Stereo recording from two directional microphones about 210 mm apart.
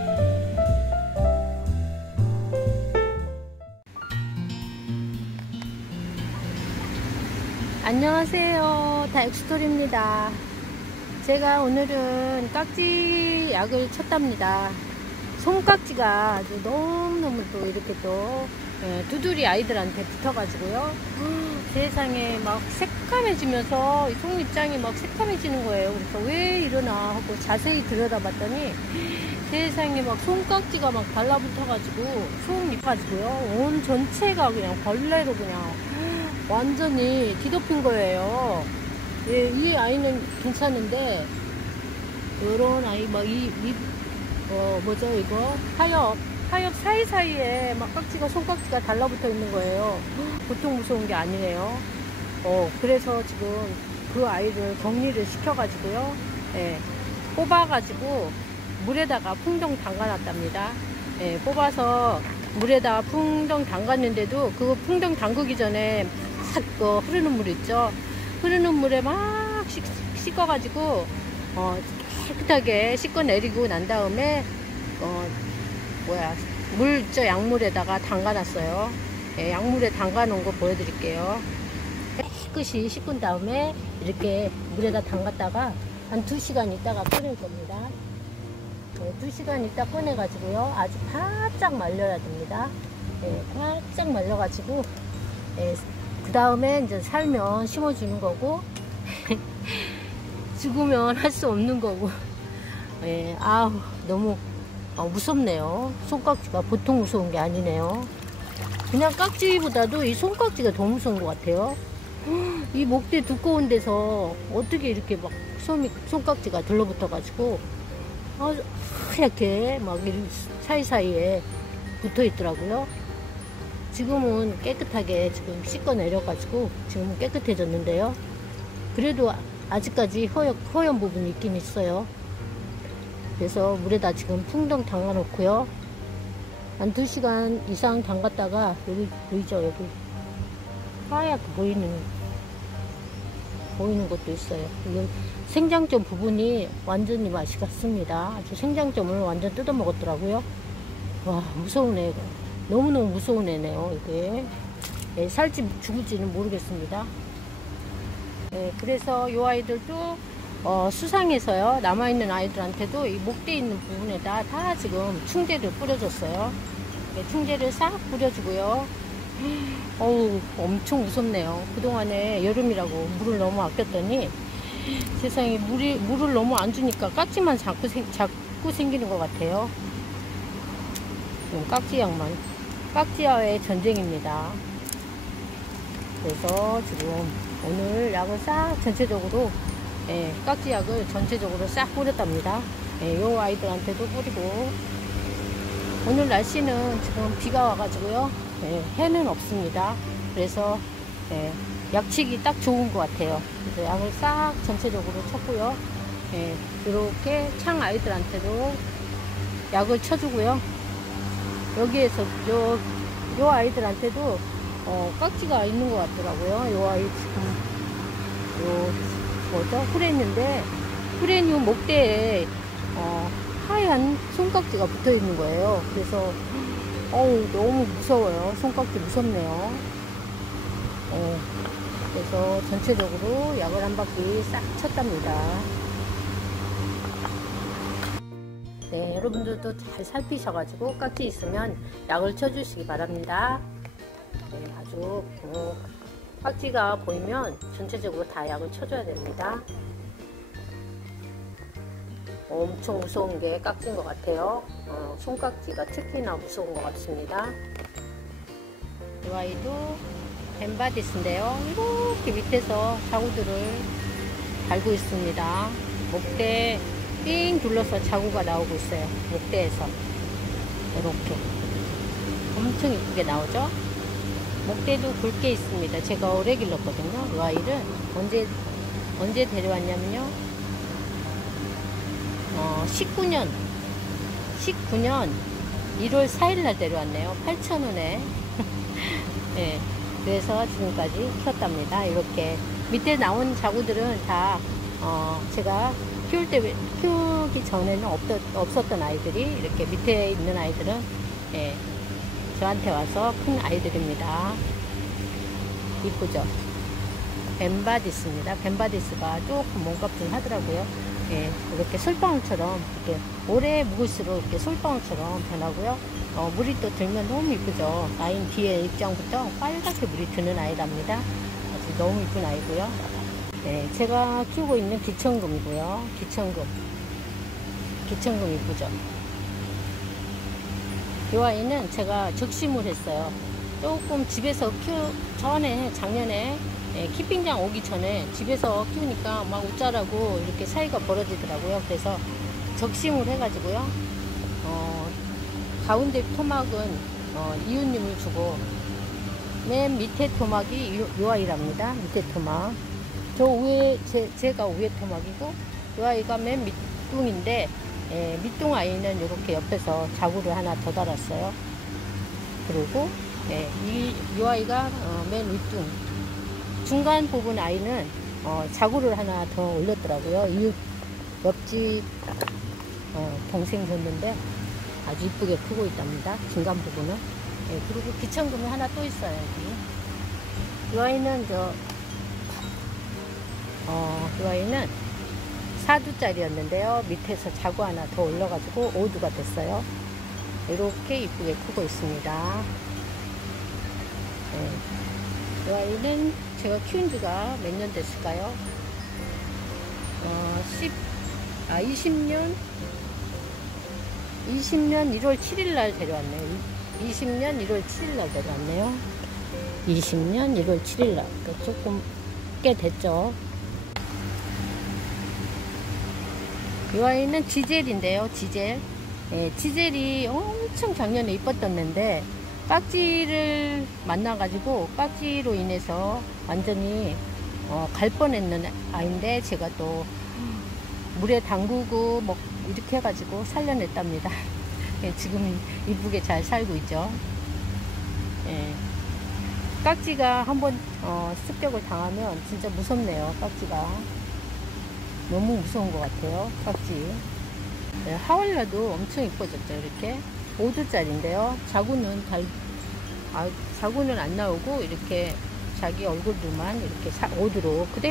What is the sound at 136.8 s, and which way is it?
Speech, 15° right (ahead or behind).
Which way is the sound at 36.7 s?
20° right (ahead or behind).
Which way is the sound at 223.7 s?
10° right (ahead or behind).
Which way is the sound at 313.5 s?
5° left (ahead or behind).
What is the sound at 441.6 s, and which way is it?
Speech, 20° right (ahead or behind).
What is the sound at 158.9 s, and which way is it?
Speech, 5° right (ahead or behind).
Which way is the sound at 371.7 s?
15° right (ahead or behind).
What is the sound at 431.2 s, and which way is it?
Speech, 10° right (ahead or behind).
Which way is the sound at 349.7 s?
5° left (ahead or behind).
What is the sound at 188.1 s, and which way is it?
Speech, 10° right (ahead or behind).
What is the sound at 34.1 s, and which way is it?
Speech, 10° right (ahead or behind).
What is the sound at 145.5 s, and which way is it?
Speech, 5° right (ahead or behind).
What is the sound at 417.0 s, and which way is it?
Speech, centre (ahead or behind).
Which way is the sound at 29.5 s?
5° right (ahead or behind).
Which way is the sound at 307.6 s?
5° right (ahead or behind).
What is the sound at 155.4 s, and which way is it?
Speech, 10° left (ahead or behind).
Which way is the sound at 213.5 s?
10° right (ahead or behind).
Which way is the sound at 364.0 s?
Centre (ahead or behind).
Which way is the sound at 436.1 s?
5° right (ahead or behind).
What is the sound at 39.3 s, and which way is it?
Speech, 15° right (ahead or behind).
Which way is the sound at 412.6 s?
30° right (ahead or behind).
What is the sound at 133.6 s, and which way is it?
Speech, 5° left (ahead or behind).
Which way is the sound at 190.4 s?
Centre (ahead or behind).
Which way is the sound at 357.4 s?
Centre (ahead or behind).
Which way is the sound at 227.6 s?
10° right (ahead or behind).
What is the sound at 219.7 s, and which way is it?
Speech, 10° right (ahead or behind).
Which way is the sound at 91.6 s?
10° right (ahead or behind).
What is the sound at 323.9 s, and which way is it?
Speech, 10° right (ahead or behind).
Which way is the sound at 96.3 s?
10° right (ahead or behind).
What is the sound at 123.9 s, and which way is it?
Speech, 5° left (ahead or behind).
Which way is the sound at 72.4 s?
5° left (ahead or behind).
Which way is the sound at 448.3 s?
5° right (ahead or behind).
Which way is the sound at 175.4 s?
Centre (ahead or behind).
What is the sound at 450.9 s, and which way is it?
Speech, 10° right (ahead or behind).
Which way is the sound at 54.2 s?
10° right (ahead or behind).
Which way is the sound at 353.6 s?
25° right (ahead or behind).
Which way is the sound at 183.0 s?
5° right (ahead or behind).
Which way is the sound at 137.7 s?
20° right (ahead or behind).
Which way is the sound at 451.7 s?
25° right (ahead or behind).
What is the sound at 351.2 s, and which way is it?
Speech, 10° right (ahead or behind).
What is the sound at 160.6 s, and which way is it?
Speech, 5° left (ahead or behind).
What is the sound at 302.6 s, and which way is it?
Speech, 5° right (ahead or behind).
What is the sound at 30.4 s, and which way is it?
Speech, 20° right (ahead or behind).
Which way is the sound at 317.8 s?
5° left (ahead or behind).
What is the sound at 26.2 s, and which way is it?
Speech, 10° right (ahead or behind).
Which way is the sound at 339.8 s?
Centre (ahead or behind).